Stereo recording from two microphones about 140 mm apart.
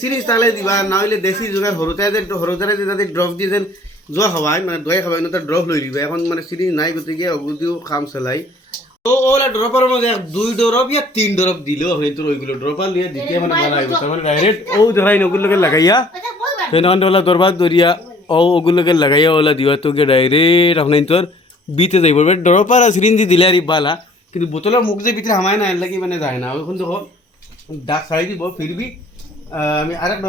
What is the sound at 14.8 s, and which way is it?
Speech, 15° left (ahead or behind).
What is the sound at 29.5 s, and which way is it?
Speech, 25° left (ahead or behind).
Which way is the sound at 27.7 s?
30° left (ahead or behind).